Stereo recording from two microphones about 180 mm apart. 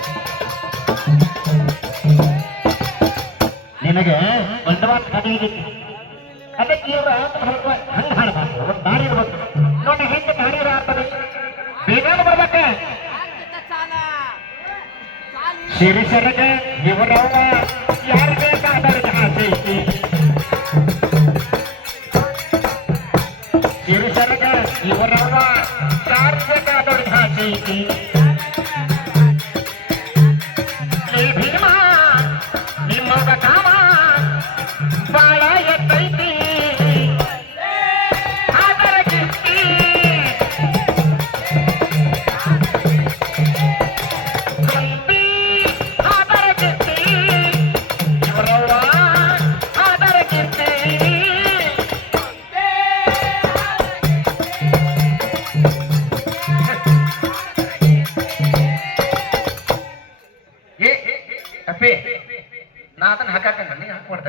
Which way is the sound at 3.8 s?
35° left (ahead or behind).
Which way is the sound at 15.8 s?
35° left (ahead or behind).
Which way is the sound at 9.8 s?
40° left (ahead or behind).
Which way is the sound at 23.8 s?
30° left (ahead or behind).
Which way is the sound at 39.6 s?
35° left (ahead or behind).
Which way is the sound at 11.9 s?
30° left (ahead or behind).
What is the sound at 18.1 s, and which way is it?
Music, 30° left (ahead or behind).